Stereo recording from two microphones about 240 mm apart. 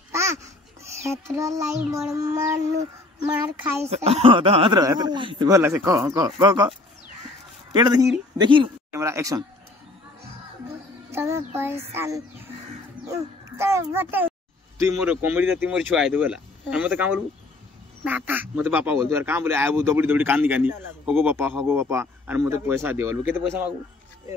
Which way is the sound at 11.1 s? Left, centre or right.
Centre.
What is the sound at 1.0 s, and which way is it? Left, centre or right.
Speech, centre.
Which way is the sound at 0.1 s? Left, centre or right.
Centre.